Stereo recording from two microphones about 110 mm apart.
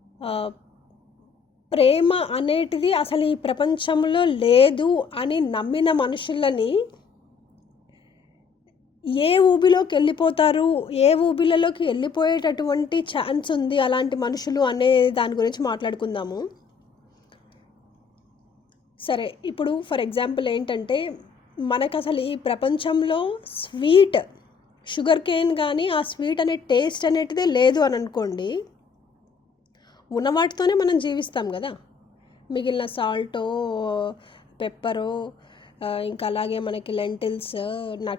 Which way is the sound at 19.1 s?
55° left (ahead or behind).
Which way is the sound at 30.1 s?
40° left (ahead or behind).